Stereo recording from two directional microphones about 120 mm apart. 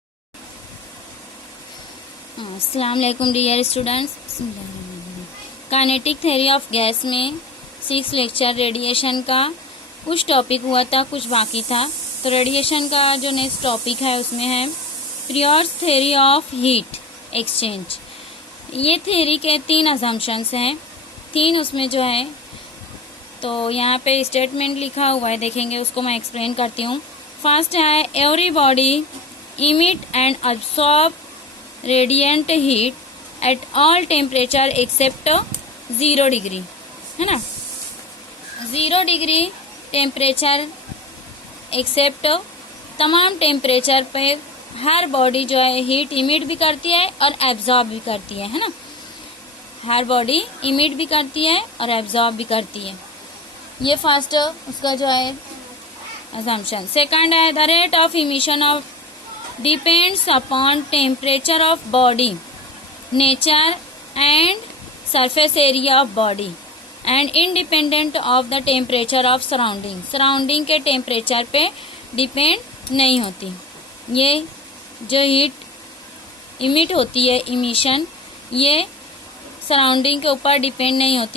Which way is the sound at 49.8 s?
55° left (ahead or behind).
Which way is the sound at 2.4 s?
50° left (ahead or behind).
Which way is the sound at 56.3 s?
50° left (ahead or behind).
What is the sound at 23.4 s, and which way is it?
A woman's voice, 50° left (ahead or behind).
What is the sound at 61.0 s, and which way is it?
A woman's voice, 55° left (ahead or behind).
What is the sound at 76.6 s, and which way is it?
A woman's voice, 50° left (ahead or behind).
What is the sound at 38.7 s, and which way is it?
Speech, 55° left (ahead or behind).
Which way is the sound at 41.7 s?
55° left (ahead or behind).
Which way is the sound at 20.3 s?
55° left (ahead or behind).